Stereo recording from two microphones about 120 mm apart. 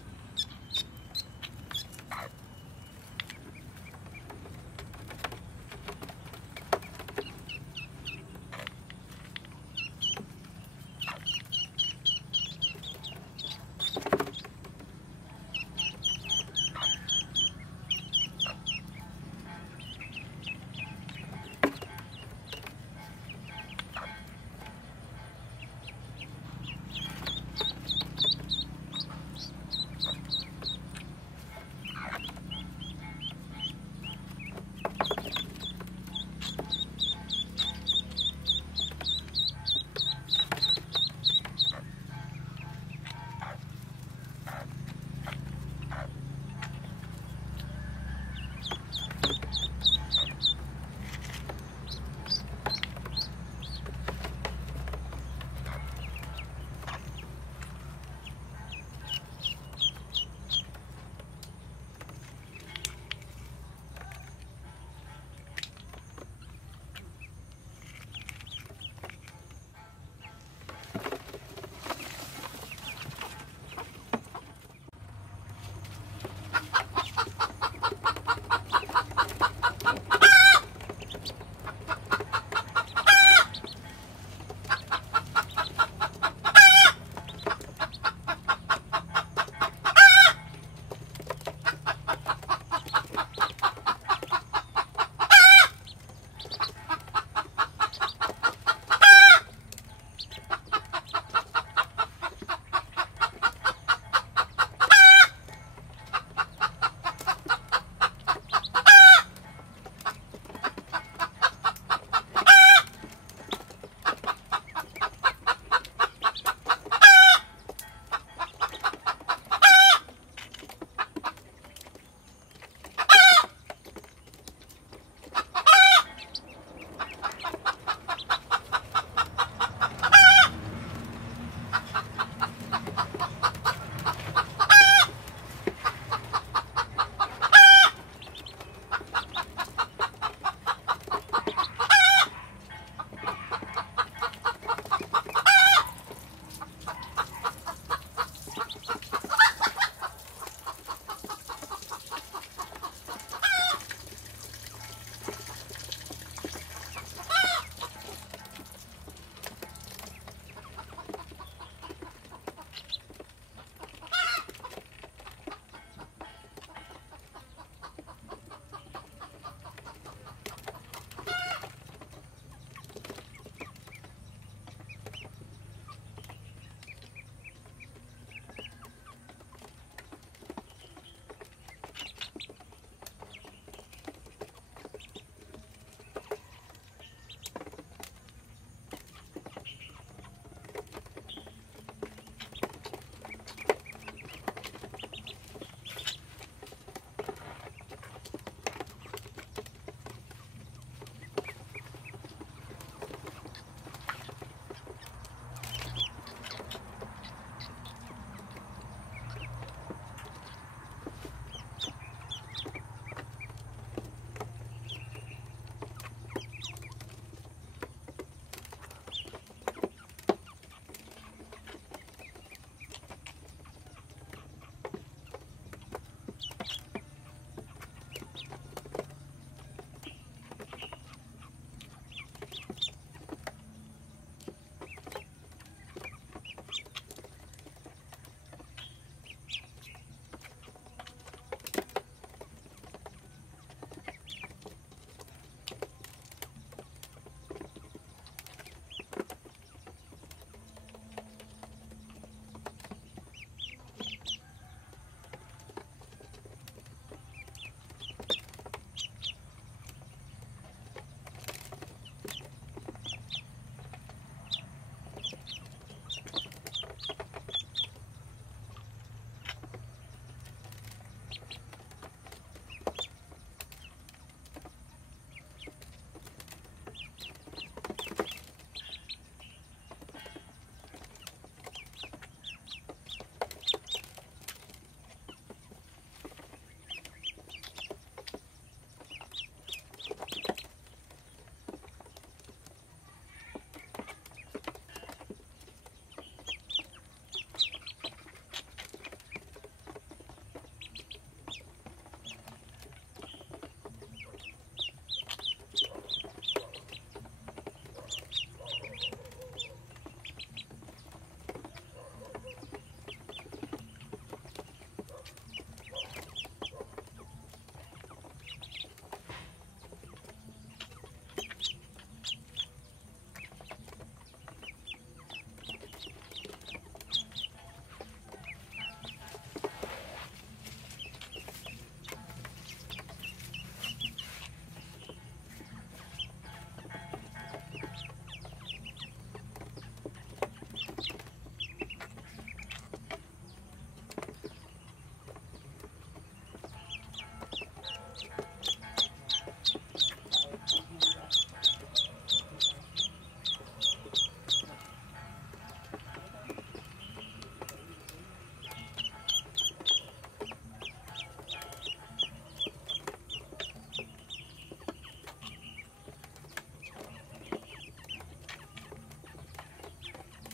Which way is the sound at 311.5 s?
5° left (ahead or behind).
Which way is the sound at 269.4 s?
10° left (ahead or behind).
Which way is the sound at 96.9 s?
25° right (ahead or behind).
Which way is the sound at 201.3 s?
10° left (ahead or behind).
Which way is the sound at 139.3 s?
35° right (ahead or behind).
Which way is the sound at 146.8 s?
40° right (ahead or behind).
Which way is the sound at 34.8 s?
Centre (ahead or behind).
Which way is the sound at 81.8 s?
15° right (ahead or behind).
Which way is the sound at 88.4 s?
20° right (ahead or behind).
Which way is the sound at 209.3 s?
Centre (ahead or behind).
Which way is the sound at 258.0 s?
Centre (ahead or behind).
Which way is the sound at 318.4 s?
5° left (ahead or behind).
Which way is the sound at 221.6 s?
10° left (ahead or behind).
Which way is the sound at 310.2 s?
5° left (ahead or behind).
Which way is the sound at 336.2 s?
5° right (ahead or behind).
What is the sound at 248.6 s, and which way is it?
Bird flight, centre (ahead or behind).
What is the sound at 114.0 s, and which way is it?
Chicken, 35° right (ahead or behind).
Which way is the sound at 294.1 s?
Centre (ahead or behind).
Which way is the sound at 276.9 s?
5° right (ahead or behind).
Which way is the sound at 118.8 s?
30° right (ahead or behind).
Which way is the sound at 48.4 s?
Centre (ahead or behind).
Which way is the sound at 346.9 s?
5° right (ahead or behind).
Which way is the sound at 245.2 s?
Centre (ahead or behind).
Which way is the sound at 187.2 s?
Centre (ahead or behind).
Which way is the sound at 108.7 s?
35° right (ahead or behind).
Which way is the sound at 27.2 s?
Centre (ahead or behind).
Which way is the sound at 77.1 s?
30° right (ahead or behind).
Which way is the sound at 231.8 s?
5° right (ahead or behind).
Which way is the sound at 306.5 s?
10° left (ahead or behind).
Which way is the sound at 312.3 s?
5° right (ahead or behind).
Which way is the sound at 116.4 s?
35° right (ahead or behind).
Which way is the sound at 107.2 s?
25° right (ahead or behind).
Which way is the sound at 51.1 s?
Centre (ahead or behind).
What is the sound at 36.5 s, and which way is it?
Music, centre (ahead or behind).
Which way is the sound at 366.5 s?
Centre (ahead or behind).